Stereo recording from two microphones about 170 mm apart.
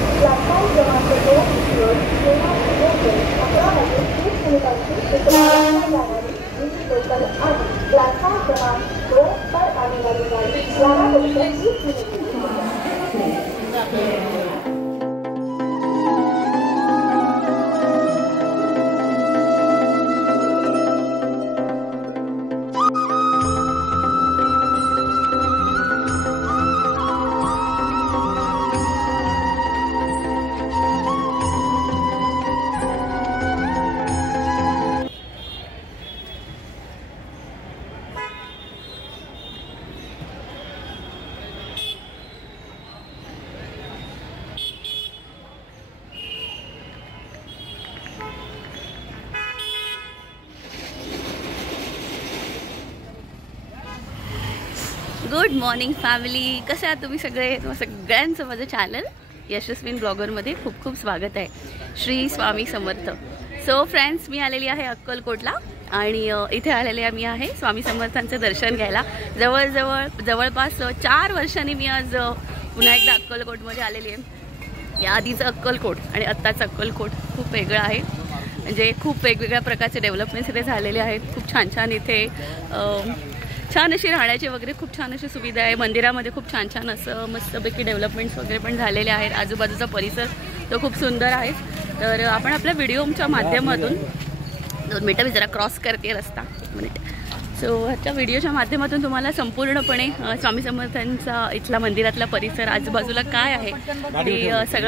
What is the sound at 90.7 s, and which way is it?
Speech, 15° left (ahead or behind).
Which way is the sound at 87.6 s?
25° left (ahead or behind).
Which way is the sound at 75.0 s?
10° left (ahead or behind).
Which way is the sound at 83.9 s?
10° left (ahead or behind).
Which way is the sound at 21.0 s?
Centre (ahead or behind).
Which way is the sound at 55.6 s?
Centre (ahead or behind).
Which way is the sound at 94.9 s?
20° left (ahead or behind).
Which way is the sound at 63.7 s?
5° left (ahead or behind).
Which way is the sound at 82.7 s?
Centre (ahead or behind).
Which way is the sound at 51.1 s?
75° left (ahead or behind).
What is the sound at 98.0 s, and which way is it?
A woman's voice, 20° left (ahead or behind).